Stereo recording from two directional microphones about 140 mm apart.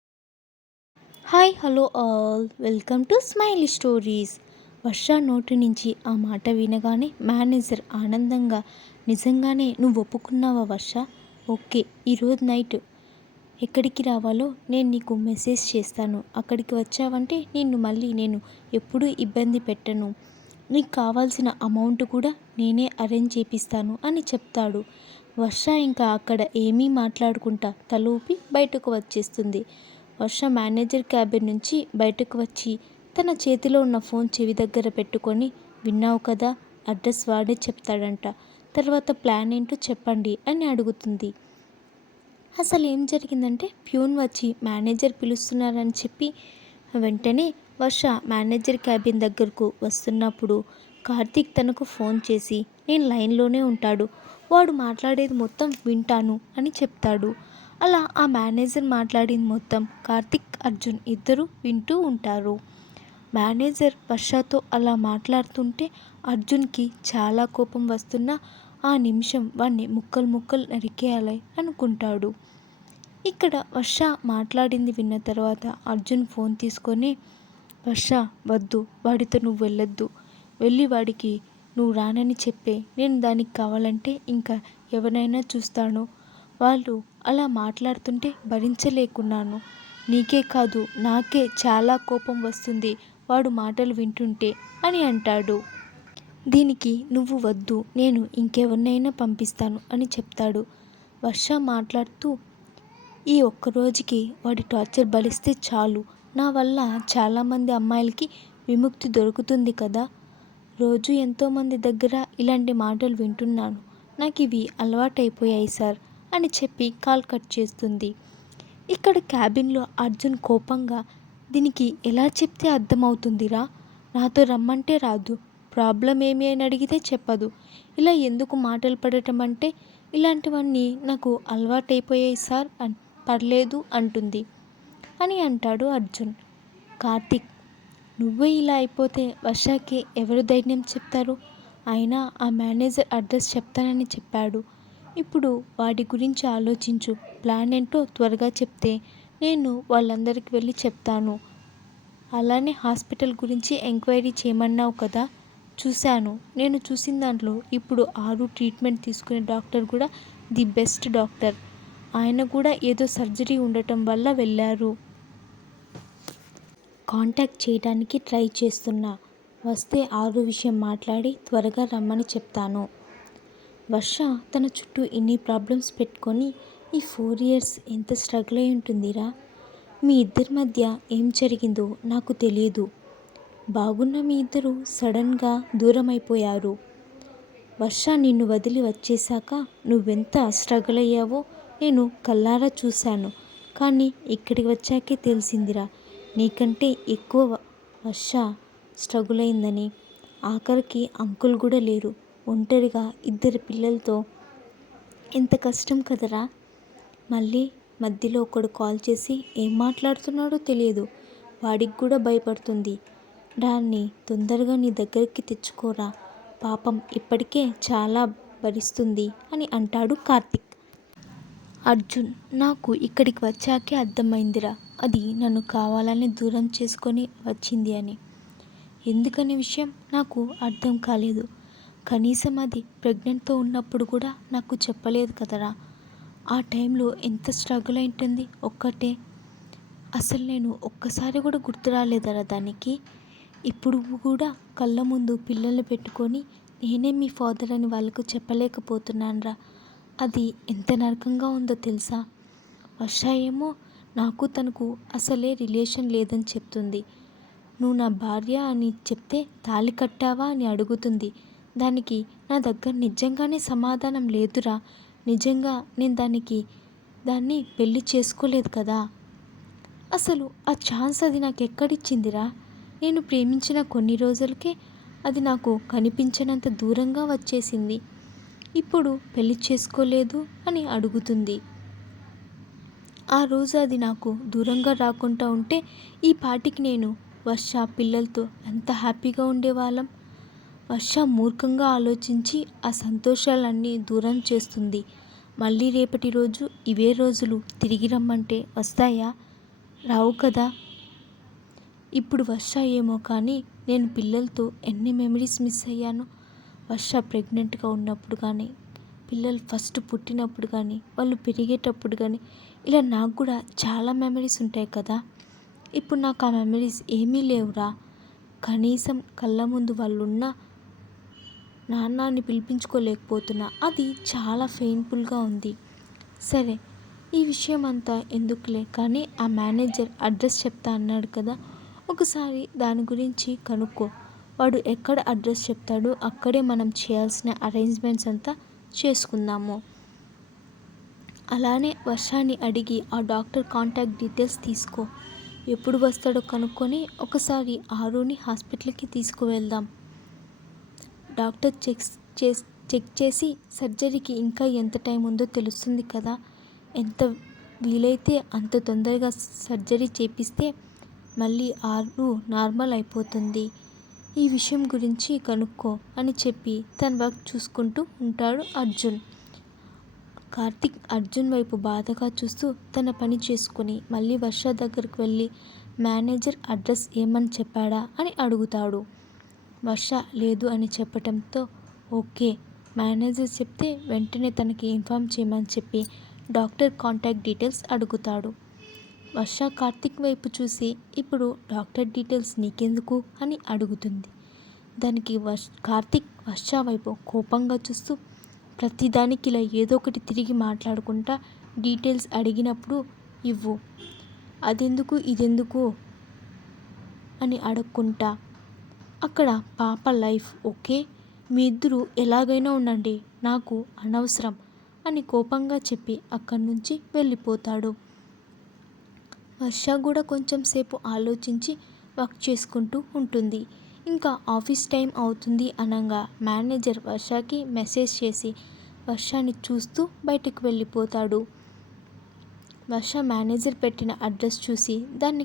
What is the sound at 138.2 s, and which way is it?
Speech, 45° left (ahead or behind).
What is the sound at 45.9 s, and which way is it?
A woman's voice, 40° left (ahead or behind).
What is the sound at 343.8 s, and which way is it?
A woman's voice, 40° left (ahead or behind).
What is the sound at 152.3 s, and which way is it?
Speech, 50° left (ahead or behind).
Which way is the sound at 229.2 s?
40° left (ahead or behind).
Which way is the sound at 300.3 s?
50° left (ahead or behind).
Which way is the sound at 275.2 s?
40° left (ahead or behind).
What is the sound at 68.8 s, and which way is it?
A woman's voice, 50° left (ahead or behind).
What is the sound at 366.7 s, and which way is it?
A woman's voice, 40° left (ahead or behind).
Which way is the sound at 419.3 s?
40° left (ahead or behind).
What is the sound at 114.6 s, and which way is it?
A woman's voice, 50° left (ahead or behind).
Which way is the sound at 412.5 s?
35° left (ahead or behind).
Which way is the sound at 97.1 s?
50° left (ahead or behind).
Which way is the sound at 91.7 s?
55° left (ahead or behind).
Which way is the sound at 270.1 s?
40° left (ahead or behind).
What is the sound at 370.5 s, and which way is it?
A woman's voice, 45° left (ahead or behind).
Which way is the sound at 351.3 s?
40° left (ahead or behind).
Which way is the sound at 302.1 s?
35° left (ahead or behind).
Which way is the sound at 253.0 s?
45° left (ahead or behind).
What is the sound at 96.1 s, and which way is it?
A woman's voice, 65° left (ahead or behind).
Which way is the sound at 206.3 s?
40° left (ahead or behind).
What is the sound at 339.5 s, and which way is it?
Speech, 25° left (ahead or behind).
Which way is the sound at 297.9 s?
45° left (ahead or behind).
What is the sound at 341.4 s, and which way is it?
A woman's voice, 45° left (ahead or behind).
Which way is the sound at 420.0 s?
35° left (ahead or behind).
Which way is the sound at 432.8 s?
40° left (ahead or behind).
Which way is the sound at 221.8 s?
60° left (ahead or behind).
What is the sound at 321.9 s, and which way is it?
A woman's voice, 40° left (ahead or behind).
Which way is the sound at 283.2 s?
50° left (ahead or behind).